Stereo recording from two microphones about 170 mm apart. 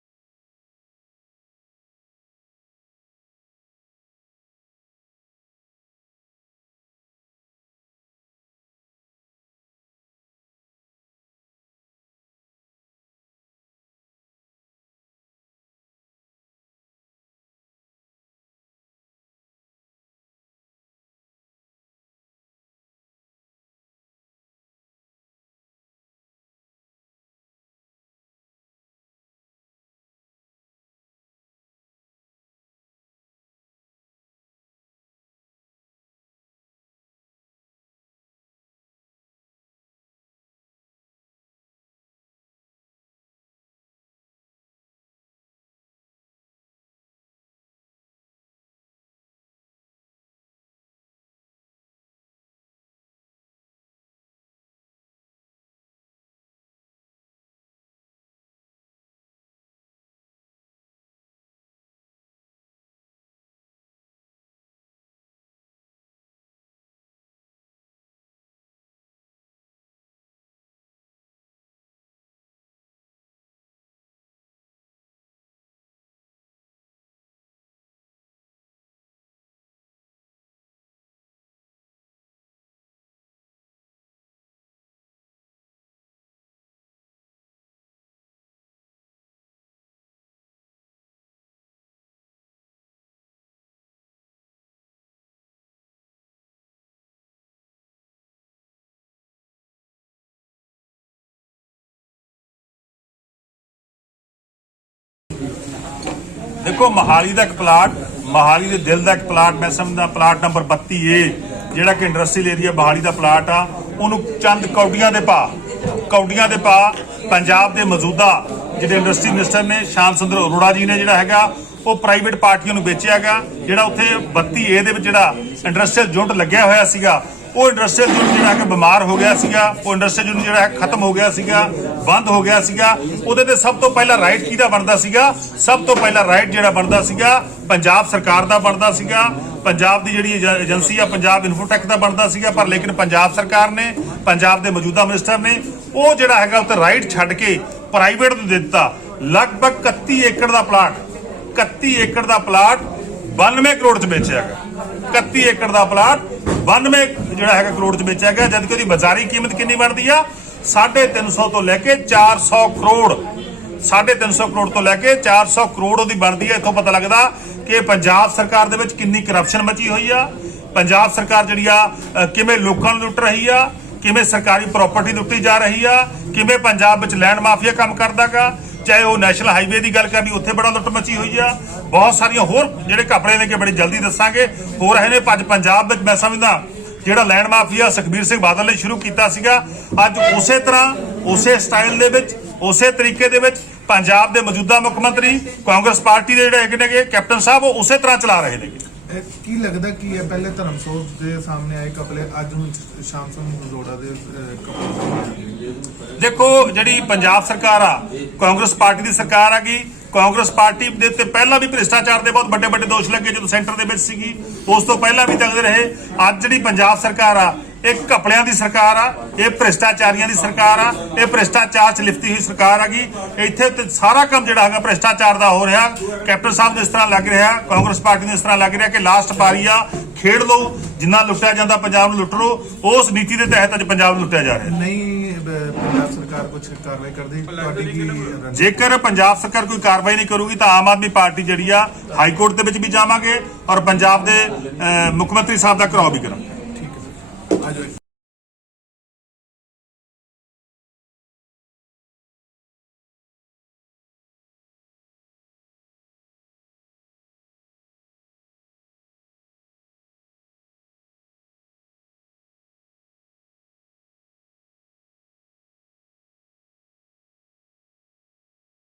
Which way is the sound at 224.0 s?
15° left (ahead or behind).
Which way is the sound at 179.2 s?
5° left (ahead or behind).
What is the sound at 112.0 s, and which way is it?
A man's voice, 15° left (ahead or behind).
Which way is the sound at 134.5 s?
10° left (ahead or behind).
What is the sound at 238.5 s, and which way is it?
A man's voice, 15° left (ahead or behind).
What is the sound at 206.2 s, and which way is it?
A man's voice, 15° left (ahead or behind).